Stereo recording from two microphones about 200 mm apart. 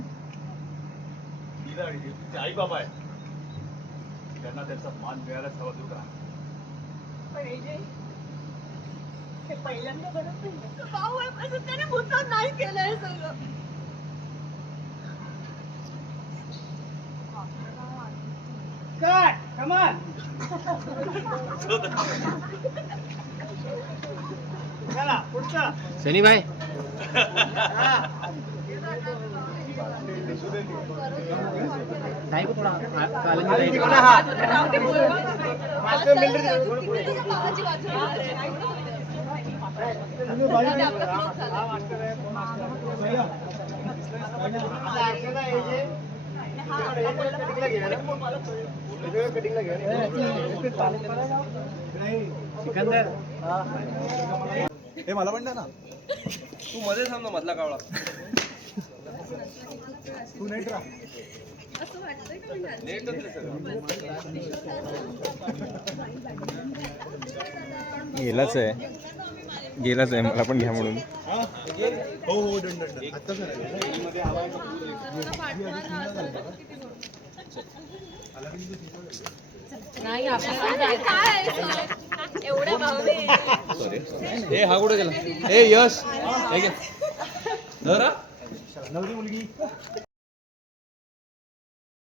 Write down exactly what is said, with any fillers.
तिचे आई बाबा आहेत, त्यांना त्यांचा मान मिळायलाच हवा देऊ का? पण हे पहिल्यांदा बनत नाही, भाऊ आहे त्याने मुद्दाम नाही केलंय सगळं. Cut! Come on! चला पुढचा सनी भाई. को थोड़ा सिकंदर हे मला पण ना तू मध्ये थांब ना मधला कावळा तू नेट राहा असं वाटतंय का मी नेटच गेलाच आहे गेलाच आहे मला पण घ्या म्हणून. हो हो डन डन आता मध्ये आवाज नाही आपण काय एवढं भावले सॉरी ए हा कुठे गेला ए यश हे घे जरा नवरी मुलगी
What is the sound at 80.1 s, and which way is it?
Speech, 5° right (ahead or behind).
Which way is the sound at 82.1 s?
15° left (ahead or behind).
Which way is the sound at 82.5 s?
5° right (ahead or behind).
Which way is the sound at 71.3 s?
35° left (ahead or behind).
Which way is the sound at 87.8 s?
30° right (ahead or behind).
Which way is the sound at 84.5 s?
35° right (ahead or behind).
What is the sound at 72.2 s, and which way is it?
Speech, 30° left (ahead or behind).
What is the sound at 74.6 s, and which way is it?
Speech, 5° left (ahead or behind).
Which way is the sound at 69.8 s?
5° left (ahead or behind).